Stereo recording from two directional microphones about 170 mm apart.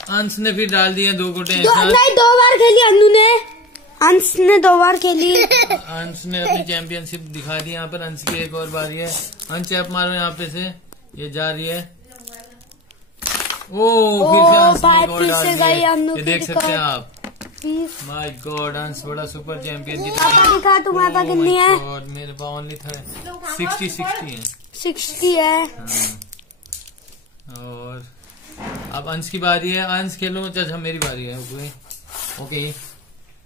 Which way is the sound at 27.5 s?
15° left (ahead or behind).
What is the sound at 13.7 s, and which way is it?
Speech, 15° left (ahead or behind).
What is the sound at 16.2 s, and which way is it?
Speech, 15° left (ahead or behind).